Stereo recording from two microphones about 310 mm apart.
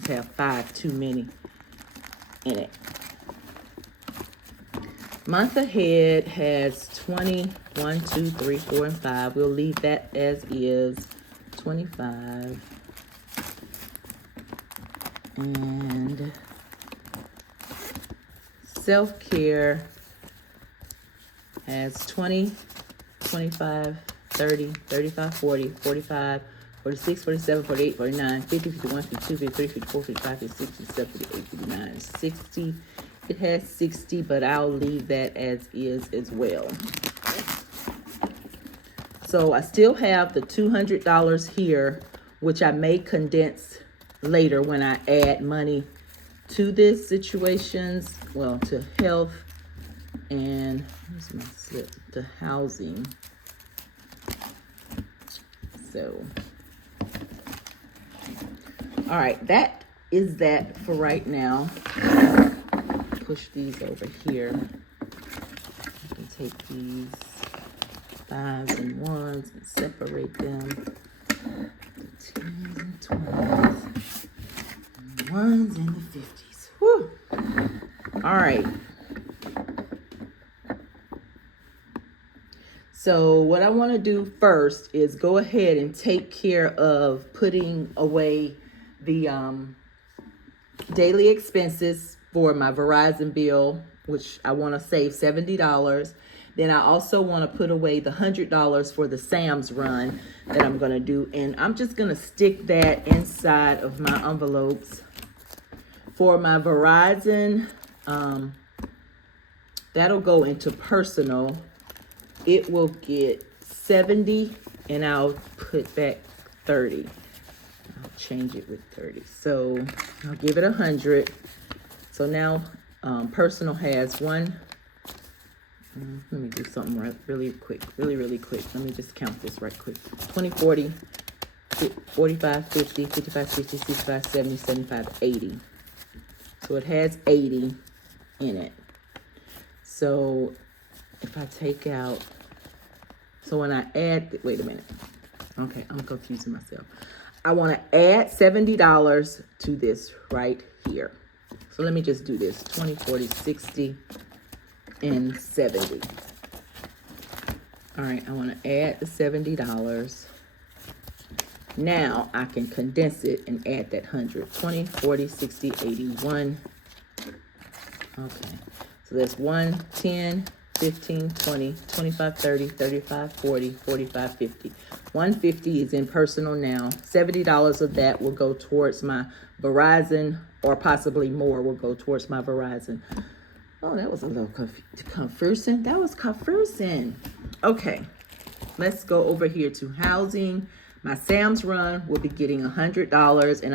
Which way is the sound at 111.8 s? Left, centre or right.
Centre.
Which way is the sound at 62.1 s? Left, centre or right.
Centre.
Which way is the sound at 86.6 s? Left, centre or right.
Right.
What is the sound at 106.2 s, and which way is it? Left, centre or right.
Speech, right.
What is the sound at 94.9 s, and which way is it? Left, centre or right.
Speech, right.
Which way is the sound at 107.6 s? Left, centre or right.
Right.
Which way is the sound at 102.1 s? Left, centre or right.
Centre.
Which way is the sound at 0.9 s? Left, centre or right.
Centre.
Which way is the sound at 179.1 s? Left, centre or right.
Right.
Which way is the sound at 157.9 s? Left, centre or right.
Right.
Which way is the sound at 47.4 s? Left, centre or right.
Right.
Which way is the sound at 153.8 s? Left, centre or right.
Centre.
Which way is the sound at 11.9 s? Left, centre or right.
Right.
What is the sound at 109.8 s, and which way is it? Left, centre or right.
Speech, right.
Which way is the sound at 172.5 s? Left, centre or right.
Right.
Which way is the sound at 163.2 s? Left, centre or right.
Right.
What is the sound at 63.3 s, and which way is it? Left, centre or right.
Speech, right.